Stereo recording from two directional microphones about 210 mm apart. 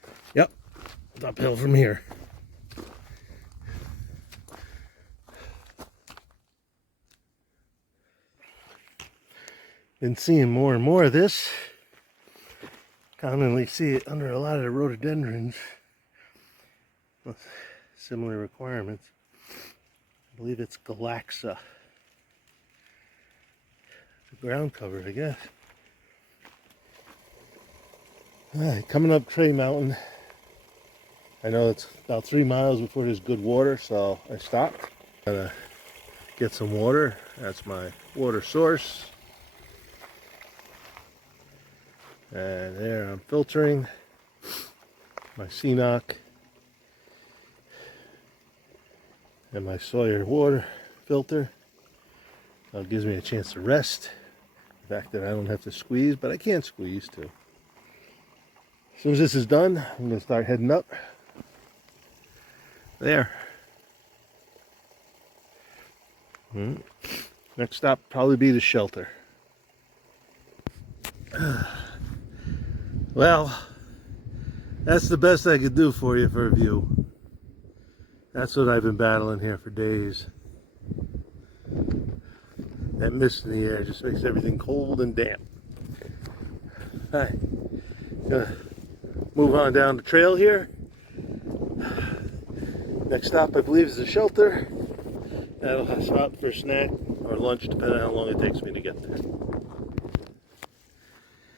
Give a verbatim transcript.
Yep, it's uphill from here. Been seeing more and more of this. Commonly see it under a lot of the rhododendrons. Similar requirements. I believe it's Galaxa. It's a ground cover, I guess. Alright, coming up Tray Mountain. I know it's about three miles before there's good water, so I stopped. Gonna get some water. That's my water source. And there I'm filtering my Ceanoc and my Sawyer water filter. So it gives me a chance to rest. The fact that I don't have to squeeze, but I can squeeze too. As soon as this is done, I'm going to start heading up. There. Hmm. Next stop probably be the shelter. Well, that's the best I could do for you for a view. That's what I've been battling here for days. That mist in the air just makes everything cold and damp. Alright, gonna move on down the trail here. Next stop, I believe, is the shelter. That'll stop for a snack or lunch, depending on how long it takes me to get there.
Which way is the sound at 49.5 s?
25° left (ahead or behind).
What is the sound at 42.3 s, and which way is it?
Speech, 20° left (ahead or behind).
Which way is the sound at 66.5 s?
30° left (ahead or behind).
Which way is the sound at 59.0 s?
30° left (ahead or behind).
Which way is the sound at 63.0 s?
20° left (ahead or behind).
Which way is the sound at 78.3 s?
20° left (ahead or behind).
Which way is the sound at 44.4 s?
20° left (ahead or behind).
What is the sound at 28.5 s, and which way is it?
Speech, 20° left (ahead or behind).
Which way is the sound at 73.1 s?
25° left (ahead or behind).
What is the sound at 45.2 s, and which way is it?
Speech, 20° left (ahead or behind).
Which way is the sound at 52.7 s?
25° left (ahead or behind).